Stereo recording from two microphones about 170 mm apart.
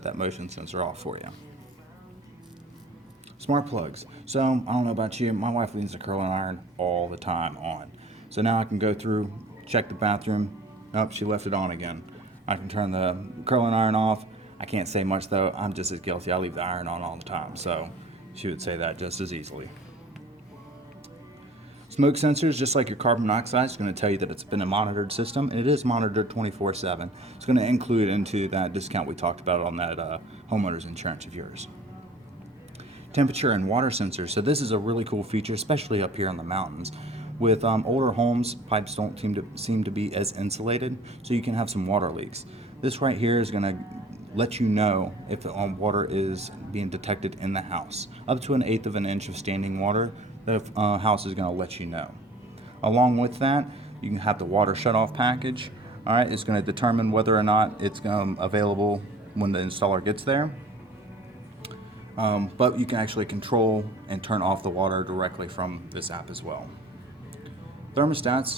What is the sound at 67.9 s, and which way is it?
Speech, 35° right (ahead or behind).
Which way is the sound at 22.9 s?
40° right (ahead or behind).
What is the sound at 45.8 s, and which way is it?
Speech, 40° right (ahead or behind).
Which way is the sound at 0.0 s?
40° right (ahead or behind).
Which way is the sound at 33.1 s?
40° right (ahead or behind).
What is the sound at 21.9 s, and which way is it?
A man's voice, 40° right (ahead or behind).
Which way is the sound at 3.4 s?
40° right (ahead or behind).